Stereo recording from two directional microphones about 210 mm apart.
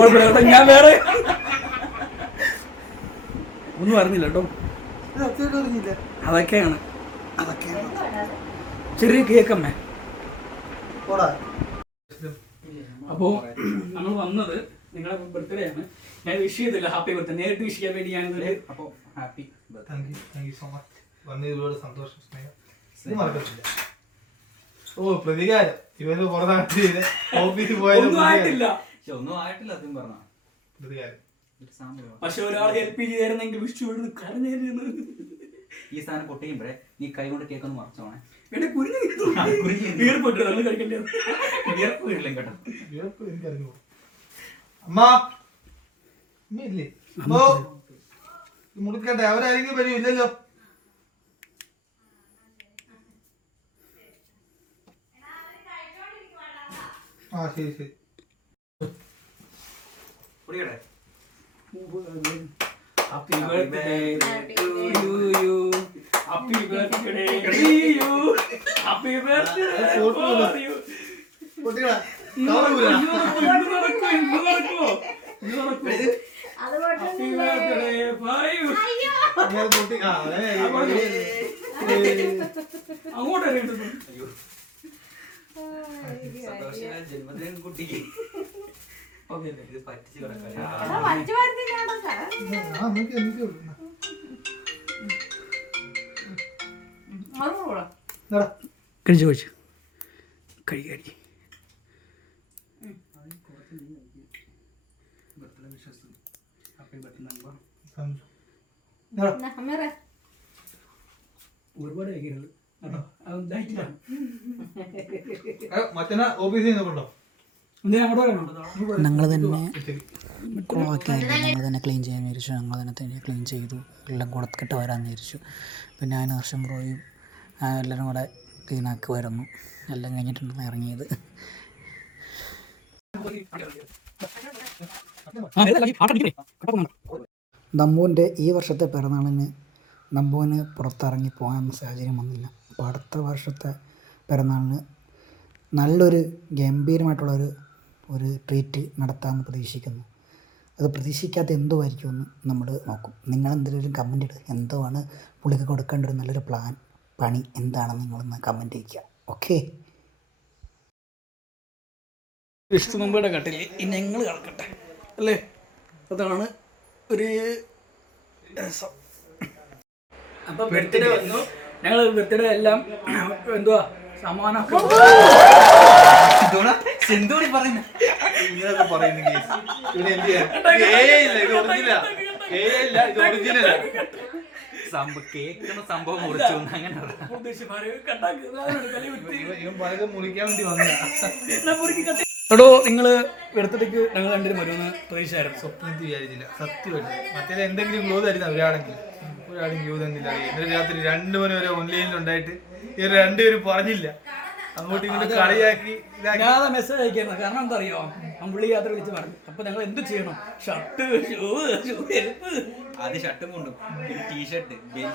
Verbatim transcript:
ഞാൻ വേറെ ഒന്നും അറിഞ്ഞില്ല കേട്ടോ. അതൊക്കെയാണ് അതൊക്കെയാണ് ചെറിയ കേക്കമ്മേ. അപ്പോൾ നമ്മൾ വന്നത് നിങ്ങളുടെ ബർത്ത്ഡേ ആണ്. ഞാൻ വിഷ് ചെയ്തില്ല ഹാപ്പി ബർത്ത്ഡേ. നേരിട്ട് വിഷ് ചെയ്യാൻ വേണ്ടി ഞാനിതൊരു അപ്പോൾ happy thank you thank you so much. വന്നതിലൂടെ സന്തോഷം, സ്നേഹം ഇത് മറക്കത്തില്ല. ഓ പ്രതികാരം ഇവര് പുറത്താക്കി ഓഫീസിൽ പോയത് ഒന്നും ആയിട്ടില്ല ഒന്നും ആയിട്ടില്ല അതും പറഞ്ഞ പ്രതികാരം. പക്ഷെ ഒരാൾ ഹെൽപ്പ് ചെയ്തായിരുന്നെങ്കിൽ വിഷു കരഞ്ഞായിരുന്നു. ഈ സാധനം പൊട്ടിക്കുമ്പോഴേ നീ കൈ കൊണ്ട് കേക്കൊന്ന് മറച്ചോണേ. മുറിക്കട്ടെ അവരാരെങ്കിലും വരും ഇല്ലല്ലോ. ആ ശരി ശരി Happy birthday to you. Happy birthday to you. Happy birthday for you. പൊട്ടിടാ കാവൂല Happy birthday for you. ഞാൻ പൊട്ടി ആ അങ്ങോട്ട് ഇറങ്ങി. അയ്യോ സന്തോഷമായ ജന്മദിനം കുട്ടിക്ക്. ഓക്കേ ഇത് പറ്റിച്ച് കിടക്കാം. എടാ പറ്റി വരുന്നില്ലാണോ സാർ? ആ നമുക്ക് എനിക്ക് ആരോടാ എടാ കഴിച്ചു കഴിച്ചു കഴി കഴി birthday wishes happy birthday number Samju എടാ ഹമേറെ ഒരുപാട് കഴിക്കുന്നത് കേട്ടോ. അത് ഡയറ്റില്ല. മറ്റന്നാ ഓഫീസിൽ നിന്ന് കൊണ്ടോ ഞങ്ങൾ തന്നെ കുളമാക്കി ഞങ്ങൾ തന്നെ ക്ലീൻ ചെയ്യാൻ വിചാരിച്ചു. ഞങ്ങൾ തന്നെ തന്നെ ക്ലീൻ ചെയ്തു. എല്ലാം കൊടുത്തിട്ട് വരാമെന്ന് വിചാരിച്ചു. പിന്നെ അതിന് വർഷം പ്രോയും എല്ലാവരും കൂടെ ക്ലീനാക്കി വരുന്നു. എല്ലാം കഴിഞ്ഞിട്ടാണ് ഇറങ്ങിയത്. നമ്പുവിൻ്റെ ഈ വർഷത്തെ പിറന്നാളിന് നമ്പുവിന് പുറത്തിറങ്ങി പോകാൻ സാഹചര്യം വന്നില്ല. അപ്പോൾ അടുത്ത വർഷത്തെ പിറന്നാളിന് നല്ലൊരു ഗംഭീരമായിട്ടുള്ളൊരു ഒരു ട്രീറ്റ് നടത്താമെന്ന് പ്രതീക്ഷിക്കുന്നു. അത് പ്രതീക്ഷിക്കാത്ത എന്തോ ആയിരിക്കുമെന്ന് നമ്മൾ നോക്കും. നിങ്ങളെന്തെങ്കിലും കമൻ്റ് ഇടുക. എന്തോ ആണ് പുള്ളിക്ക് കൊടുക്കേണ്ട ഒരു നല്ലൊരു പ്ലാൻ പണി എന്താണെന്ന് നിങ്ങളൊന്ന് കമൻ്റ് ചെയ്യുക. ഓക്കെ വിഷു മുമ്പയുടെ കട്ടിൽ ഇനി ഞങ്ങൾ കിടക്കട്ടെ അല്ലേ? അതാണ് ഒരു രസം. അപ്പോൾ ബർത്ത്ഡേ വന്നു. ഞങ്ങൾ ബർത്ത്ഡേ എല്ലാം എന്തുവാ സമാനമൊക്കെ സിന്ധൂരി പറയുന്ന ഇങ്ങനെയൊക്കെ പറയുന്നു. കേൾക്കുന്ന സംഭവം മുറിച്ചു അങ്ങനെ മുറിക്കാൻ വേണ്ടി വന്ന എടോ നിങ്ങള് ബർത്ത്ഡേക്ക് ഞങ്ങൾ രണ്ടിനും വരുമെന്ന് പ്രതീക്ഷയായിരുന്നു. സ്വപ്നത്തിൽ വിചാരിച്ചില്ല സത്യമായിട്ട്. മറ്റേ എന്തെങ്കിലും ഗ്ലൂ തരുന്ന ഒരാളെങ്കിൽ ഒരാളും ഗ്ലൂ തന്നില്ല. ഇന്നലെ രാത്രി രണ്ടു മണി വരെ ഓൺലൈനിലുണ്ടായിട്ട് ഇവർ രണ്ടുപേരും പറഞ്ഞില്ല. അങ്ങോട്ട് ഇങ്ങോട്ട് കളിയാക്കി ഞാൻ മെസ്സേജ് അയക്കായിരുന്നു. കാരണം എന്താ അറിയോ, പുള്ളി യാത്ര വിളിച്ച് പറഞ്ഞു. അപ്പൊ ഞങ്ങൾ എന്ത് ചെയ്യണം? ഷർട്ട് ഷൂ ഷൂ അത് ഷർട്ടും കൊണ്ടും ടീഷർട്ട്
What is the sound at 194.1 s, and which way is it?
Speech, 15° left (ahead or behind).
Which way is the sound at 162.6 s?
20° left (ahead or behind).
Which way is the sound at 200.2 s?
5° right (ahead or behind).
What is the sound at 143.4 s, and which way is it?
Speech, 40° right (ahead or behind).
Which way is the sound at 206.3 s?
15° left (ahead or behind).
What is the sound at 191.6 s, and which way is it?
Jingle bell, 5° left (ahead or behind).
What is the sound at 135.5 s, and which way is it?
Speech, 45° left (ahead or behind).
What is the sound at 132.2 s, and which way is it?
Snort, 20° right (ahead or behind).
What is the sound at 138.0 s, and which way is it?
Speech, 40° right (ahead or behind).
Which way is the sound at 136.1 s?
30° left (ahead or behind).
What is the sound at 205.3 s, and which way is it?
A man's voice, 10° right (ahead or behind).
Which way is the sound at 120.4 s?
30° right (ahead or behind).